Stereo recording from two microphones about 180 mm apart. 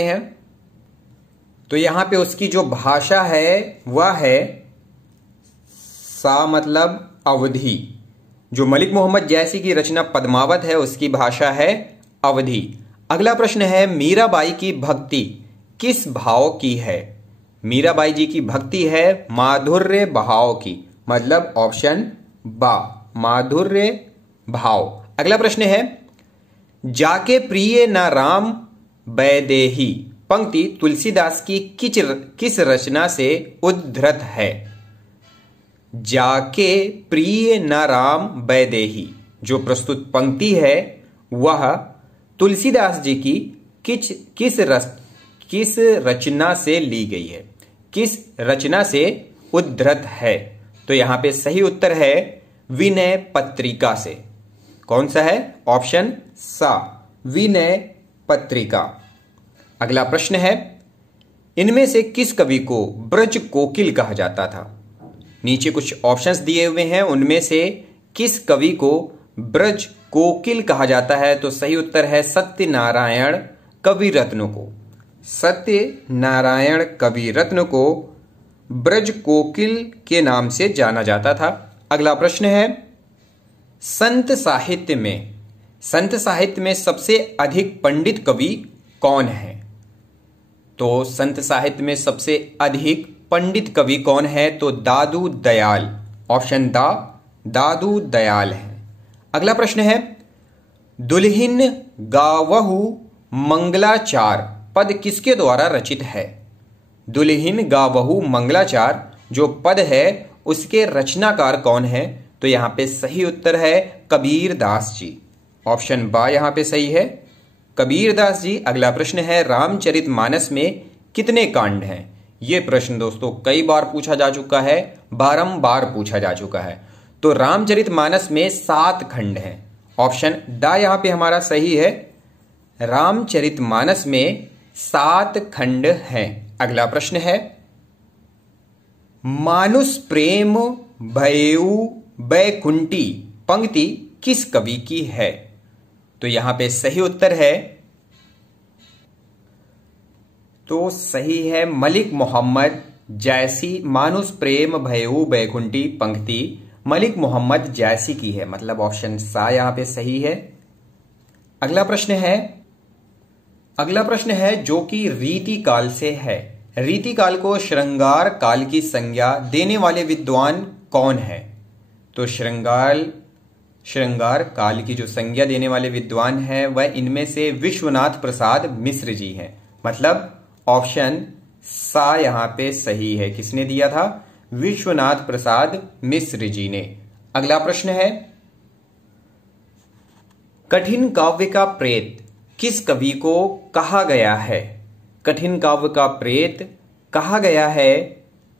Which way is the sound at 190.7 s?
10° left (ahead or behind).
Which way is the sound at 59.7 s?
10° left (ahead or behind).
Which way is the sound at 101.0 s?
Centre (ahead or behind).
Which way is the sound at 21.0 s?
20° left (ahead or behind).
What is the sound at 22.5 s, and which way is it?
Speech, 15° left (ahead or behind).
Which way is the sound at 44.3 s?
5° right (ahead or behind).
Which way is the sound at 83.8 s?
Centre (ahead or behind).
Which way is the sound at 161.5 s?
10° left (ahead or behind).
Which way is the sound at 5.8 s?
20° left (ahead or behind).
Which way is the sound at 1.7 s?
Centre (ahead or behind).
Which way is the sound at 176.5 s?
5° left (ahead or behind).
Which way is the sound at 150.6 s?
10° left (ahead or behind).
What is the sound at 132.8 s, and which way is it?
Speech, 5° left (ahead or behind).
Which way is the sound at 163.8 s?
10° left (ahead or behind).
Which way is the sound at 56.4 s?
20° left (ahead or behind).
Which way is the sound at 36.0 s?
Centre (ahead or behind).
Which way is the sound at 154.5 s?
10° left (ahead or behind).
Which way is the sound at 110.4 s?
Centre (ahead or behind).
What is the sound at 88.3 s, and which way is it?
A man's voice, centre (ahead or behind).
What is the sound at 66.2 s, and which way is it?
A man's voice, centre (ahead or behind).